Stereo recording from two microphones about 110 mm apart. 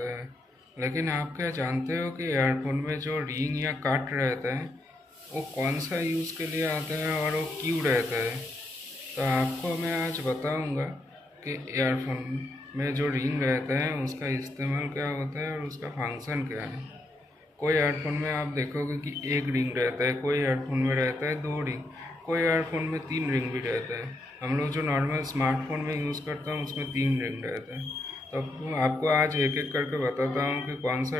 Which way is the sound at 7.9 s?
20° right (ahead or behind).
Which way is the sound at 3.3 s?
30° right (ahead or behind).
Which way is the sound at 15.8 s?
25° right (ahead or behind).